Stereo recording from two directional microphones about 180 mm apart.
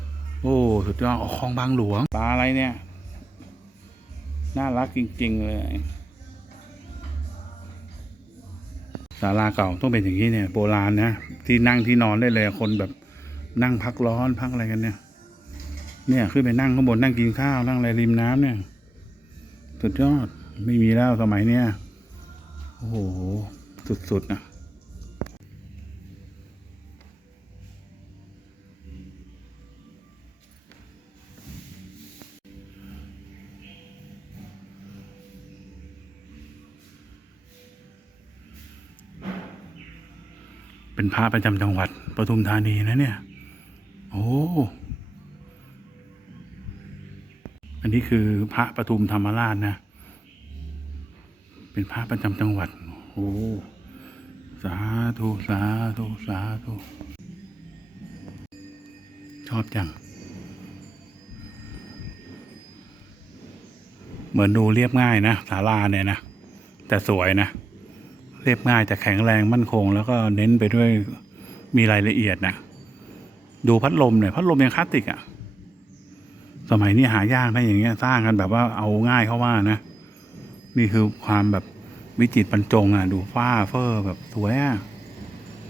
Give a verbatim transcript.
โอ้สุดยอดคลองบางหลวงปลาอะไรเนี่ยน่ารักจริงๆเลยศาลาเก่าต้องเป็นอย่างนี้เนี่ยโบราณนะที่นั่งที่นอนได้เลยคนแบบนั่งพักร้อนพักอะไรกันเนี่ยเนี่ยขึ้นไปนั่งข้างบนนั่งกินข้าวนั่งอะไรริมน้ำเนี่ยสุดยอดไม่มีแล้วสมัยเนี้ยโอ้โหสุดๆนะเป็นพระประจำจังหวัดปทุมธานีนะเนี่ยโอ้อันนี้คือพระปทุมธรรมราชนะเป็นพระประจำจังหวัดโอ้สาธุสาธุสาธุชอบจังเหมือนดูเรียบง่ายนะศาลาเนี่ยนะแต่สวยนะเรียบง่ายแต่แข็งแรงมั่นคงแล้วก็เน้นไปด้วยมีรายละเอียดนะดูพัดลมเนี่ยพัดลมยังคลาสสิกอ่ะสมัยนี้หายากนะอย่างเงี้ยสร้างกันแบบว่าเอาง่ายเข้าว่านะนี่คือความแบบวิจิตรบรรจงอ่ะดูฟ้าเฟอร์แบบสวยอ่ะ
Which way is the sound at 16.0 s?
10° left (ahead or behind).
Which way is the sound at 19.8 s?
10° left (ahead or behind).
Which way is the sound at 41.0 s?
5° left (ahead or behind).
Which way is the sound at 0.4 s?
10° left (ahead or behind).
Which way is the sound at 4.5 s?
10° left (ahead or behind).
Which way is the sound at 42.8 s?
10° left (ahead or behind).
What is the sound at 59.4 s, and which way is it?
Speech, 20° left (ahead or behind).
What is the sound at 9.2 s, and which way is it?
Speech, 10° left (ahead or behind).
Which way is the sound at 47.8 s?
5° left (ahead or behind).